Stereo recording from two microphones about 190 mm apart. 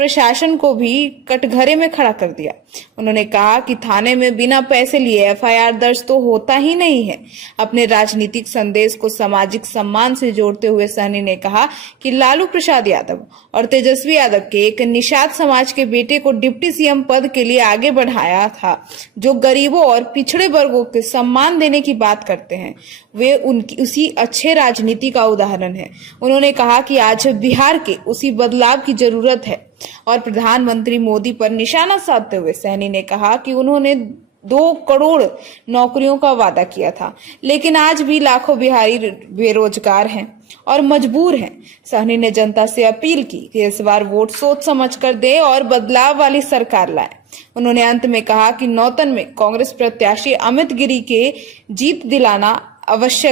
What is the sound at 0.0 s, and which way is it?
A woman's voice, 40° right (ahead or behind).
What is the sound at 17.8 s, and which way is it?
Speech, 40° right (ahead or behind).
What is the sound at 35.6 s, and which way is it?
A woman's voice, 35° right (ahead or behind).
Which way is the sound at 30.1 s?
45° right (ahead or behind).